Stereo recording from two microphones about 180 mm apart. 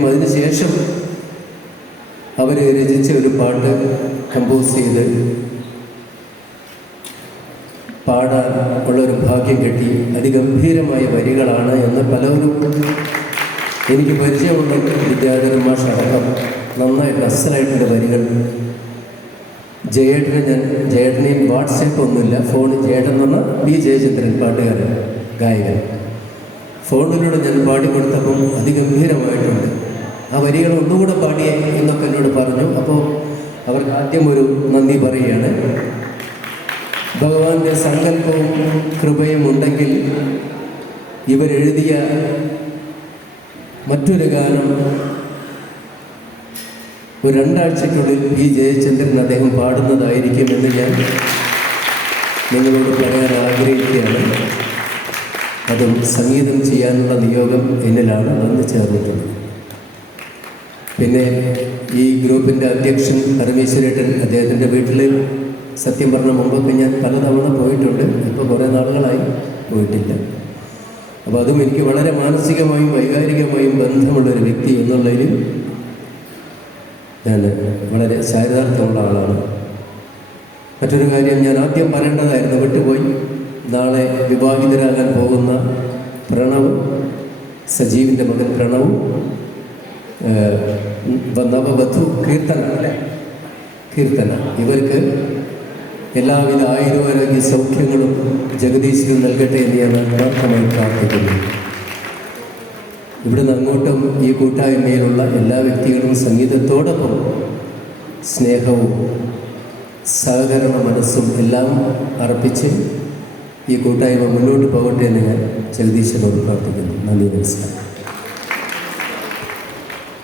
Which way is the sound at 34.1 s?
40° left (ahead or behind).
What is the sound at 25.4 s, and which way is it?
A man's voice, 40° left (ahead or behind).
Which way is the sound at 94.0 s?
40° left (ahead or behind).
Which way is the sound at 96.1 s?
40° left (ahead or behind).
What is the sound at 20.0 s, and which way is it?
A man's voice, 40° left (ahead or behind).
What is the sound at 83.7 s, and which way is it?
A man's voice, 40° left (ahead or behind).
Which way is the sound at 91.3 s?
40° left (ahead or behind).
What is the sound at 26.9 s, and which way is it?
A man's voice, 40° left (ahead or behind).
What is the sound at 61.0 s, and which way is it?
A man's voice, 40° left (ahead or behind).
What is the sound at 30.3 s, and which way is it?
A man's voice, 40° left (ahead or behind).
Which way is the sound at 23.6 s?
40° left (ahead or behind).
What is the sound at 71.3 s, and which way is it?
A man's voice, 40° left (ahead or behind).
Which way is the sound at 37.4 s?
40° left (ahead or behind).